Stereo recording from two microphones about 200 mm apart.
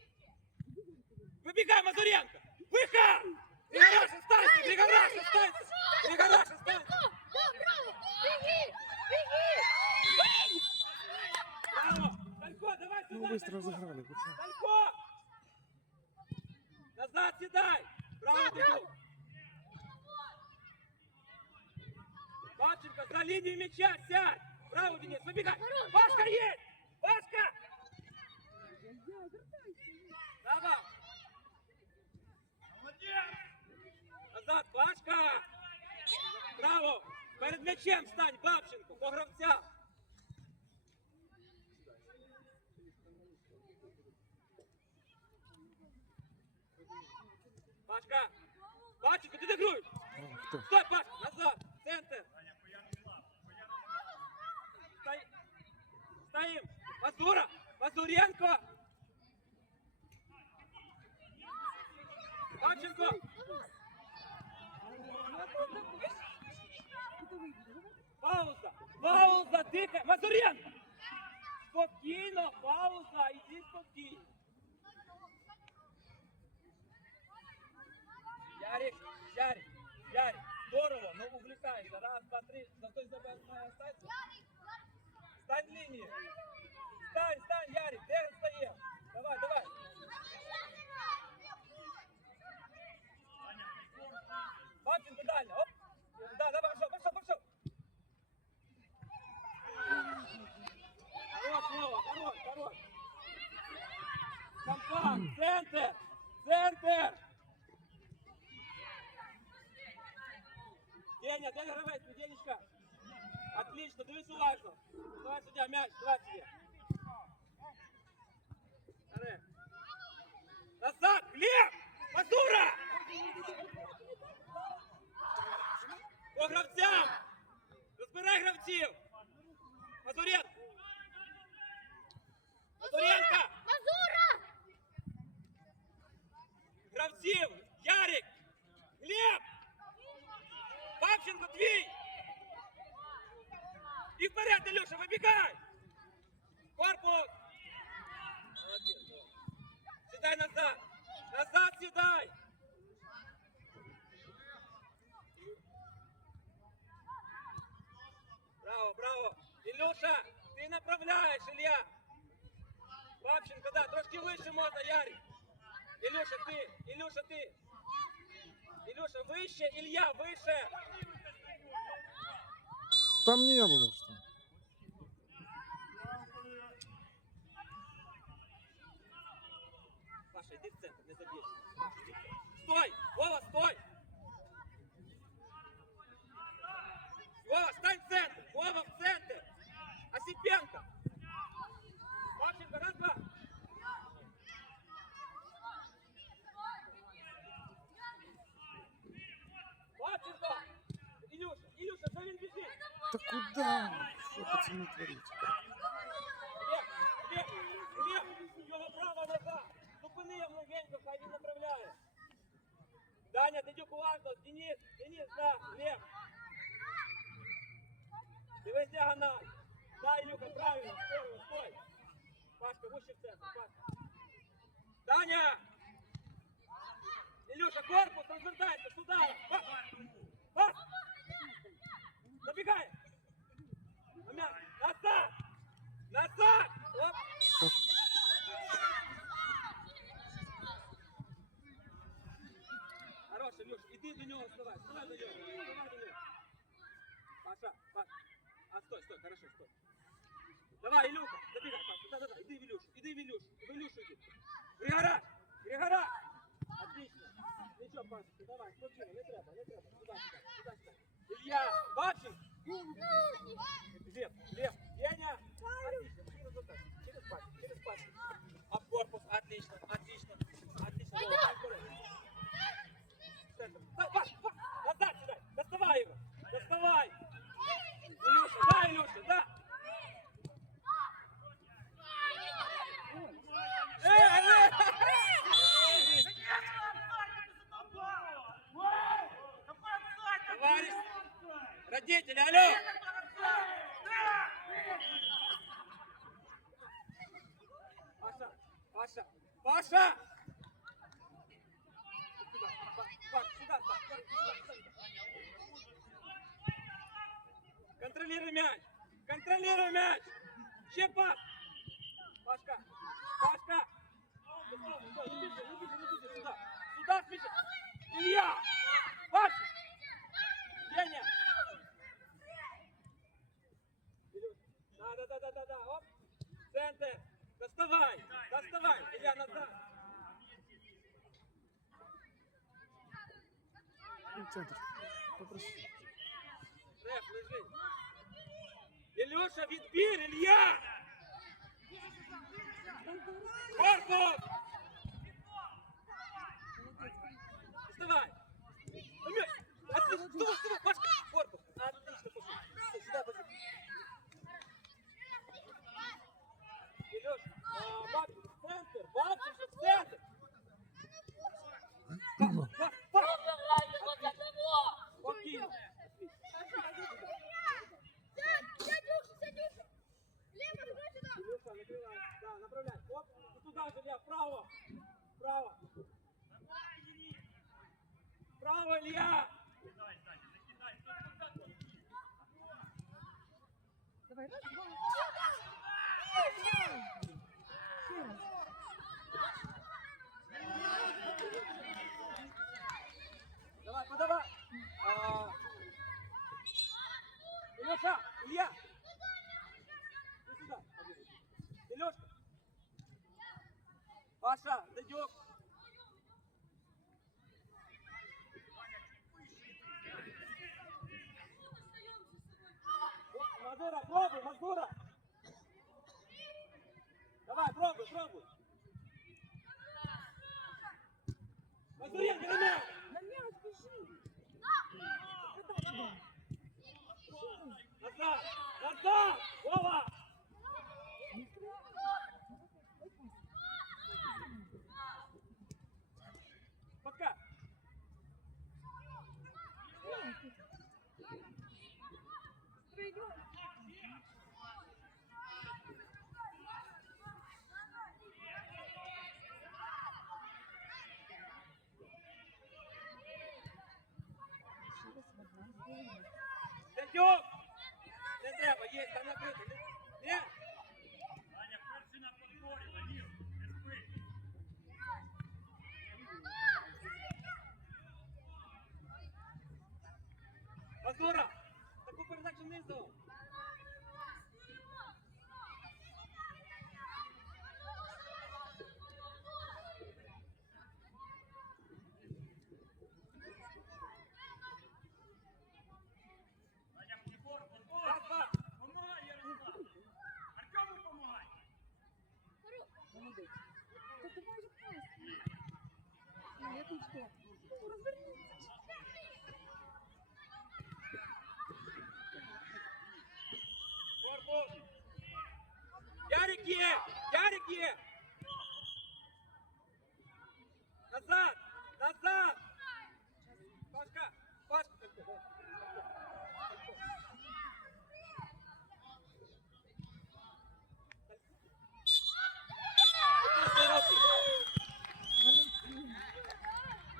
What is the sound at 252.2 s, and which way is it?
A man's voice, 55° right (ahead or behind).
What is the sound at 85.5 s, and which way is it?
Speech, 50° right (ahead or behind).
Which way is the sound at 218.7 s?
40° right (ahead or behind).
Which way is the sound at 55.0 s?
60° right (ahead or behind).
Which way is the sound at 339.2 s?
60° right (ahead or behind).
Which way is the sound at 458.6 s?
55° right (ahead or behind).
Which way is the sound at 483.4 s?
10° right (ahead or behind).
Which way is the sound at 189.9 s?
55° right (ahead or behind).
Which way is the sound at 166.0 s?
60° right (ahead or behind).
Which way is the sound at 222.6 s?
40° right (ahead or behind).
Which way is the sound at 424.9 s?
30° left (ahead or behind).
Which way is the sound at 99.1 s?
45° left (ahead or behind).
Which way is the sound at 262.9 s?
55° left (ahead or behind).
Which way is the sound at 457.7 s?
10° right (ahead or behind).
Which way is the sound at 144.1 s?
45° right (ahead or behind).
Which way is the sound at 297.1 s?
55° right (ahead or behind).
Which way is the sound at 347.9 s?
60° right (ahead or behind).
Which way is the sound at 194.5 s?
40° left (ahead or behind).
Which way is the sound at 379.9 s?
60° left (ahead or behind).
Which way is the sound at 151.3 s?
60° right (ahead or behind).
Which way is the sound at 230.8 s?
20° left (ahead or behind).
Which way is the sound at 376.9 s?
50° left (ahead or behind).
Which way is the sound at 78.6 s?
45° right (ahead or behind).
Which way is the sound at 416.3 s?
35° left (ahead or behind).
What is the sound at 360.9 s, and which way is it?
Children playing, 40° right (ahead or behind).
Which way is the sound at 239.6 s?
30° right (ahead or behind).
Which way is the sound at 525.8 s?
55° left (ahead or behind).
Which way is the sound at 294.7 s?
25° left (ahead or behind).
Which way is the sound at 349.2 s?
60° right (ahead or behind).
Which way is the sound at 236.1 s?
55° right (ahead or behind).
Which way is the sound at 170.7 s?
60° left (ahead or behind).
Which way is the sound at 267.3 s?
20° right (ahead or behind).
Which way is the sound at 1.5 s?
40° right (ahead or behind).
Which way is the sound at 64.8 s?
55° left (ahead or behind).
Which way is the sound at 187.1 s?
45° right (ahead or behind).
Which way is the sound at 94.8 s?
45° right (ahead or behind).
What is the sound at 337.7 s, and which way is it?
Children playing, 20° right (ahead or behind).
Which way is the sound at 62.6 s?
60° right (ahead or behind).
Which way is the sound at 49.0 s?
55° right (ahead or behind).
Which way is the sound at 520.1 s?
35° left (ahead or behind).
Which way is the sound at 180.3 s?
50° right (ahead or behind).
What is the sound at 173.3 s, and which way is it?
Speech, 20° right (ahead or behind).